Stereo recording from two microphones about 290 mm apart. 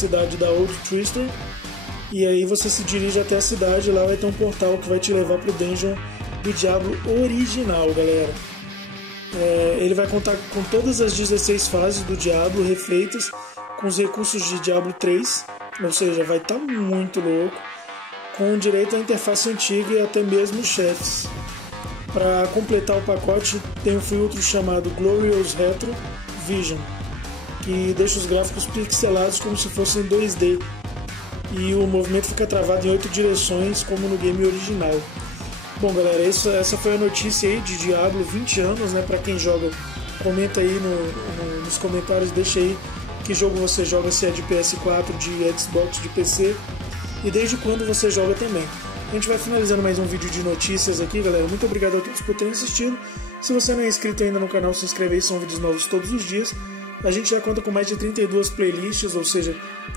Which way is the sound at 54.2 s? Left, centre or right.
Right.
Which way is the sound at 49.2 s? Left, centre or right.
Right.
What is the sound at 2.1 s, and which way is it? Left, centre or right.
Speech, right.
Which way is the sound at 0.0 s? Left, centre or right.
Right.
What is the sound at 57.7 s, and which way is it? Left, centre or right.
Speech, right.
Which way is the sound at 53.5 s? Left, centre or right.
Right.